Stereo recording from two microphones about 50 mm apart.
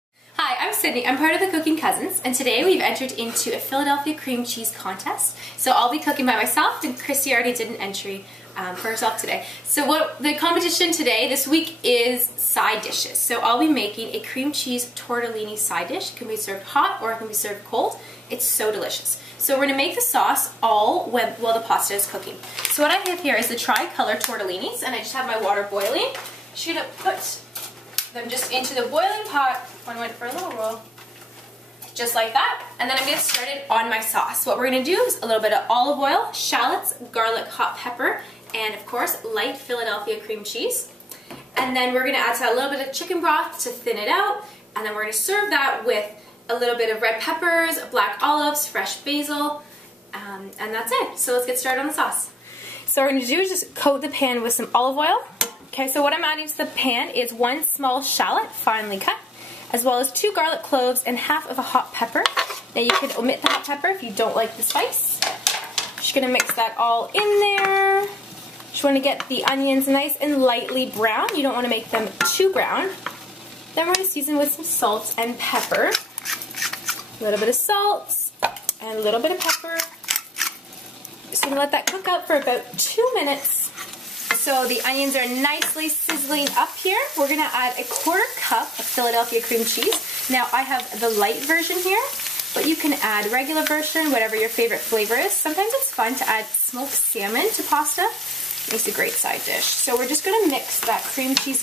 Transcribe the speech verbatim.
Hi, I'm Sydney. I'm part of the Cooking Cousins, and today we've entered into a Philadelphia cream cheese contest. So I'll be cooking by myself, and Christy already did an entry um, for herself today. So what the competition today, this week, is side dishes. So I'll be making a cream cheese tortellini side dish. It can be served hot or it can be served cold. It's so delicious. So we're going to make the sauce all when, while the pasta is cooking. So what I have here is the tri-color tortellinis, and I just have my water boiling. Just going to put them just into the boiling pot. One went for a little roll, just like that. And then I'm going to get started on my sauce. What we're going to do is a little bit of olive oil, shallots, garlic, hot pepper, and of course light Philadelphia cream cheese. And then we're going to add to that a little bit of chicken broth to thin it out. And then we're going to serve that with a little bit of red peppers, black olives, fresh basil, um, and that's it. So let's get started on the sauce. So what we're going to do is just coat the pan with some olive oil. Okay, so what I'm adding to the pan is one small shallot, finely cut, as well as two garlic cloves and half of a hot pepper. Now you can omit the hot pepper if you don't like the spice. Just going to mix that all in there. Just want to get the onions nice and lightly brown. You don't want to make them too brown. Then we're going to season with some salt and pepper. A little bit of salt and a little bit of pepper. Just going to let that cook up for about two minutes. So the onions are nicely sizzling up here. We're going to add a quarter cup of Philadelphia cream cheese. Now I have the light version here, but you can add regular version, whatever your favorite flavor is. Sometimes it's fun to add smoked salmon to pasta. It makes a great side dish. So we're just going to mix that cream cheese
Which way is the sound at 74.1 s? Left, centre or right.
Left.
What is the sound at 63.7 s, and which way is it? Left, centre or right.
Speech, left.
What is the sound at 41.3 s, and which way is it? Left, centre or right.
A woman's voice, centre.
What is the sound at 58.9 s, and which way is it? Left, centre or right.
Speech, left.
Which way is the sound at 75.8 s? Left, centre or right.
Centre.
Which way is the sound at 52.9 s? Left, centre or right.
Left.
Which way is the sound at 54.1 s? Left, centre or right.
Left.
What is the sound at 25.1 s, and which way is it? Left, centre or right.
A woman's voice, centre.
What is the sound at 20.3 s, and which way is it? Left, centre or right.
A woman's voice, centre.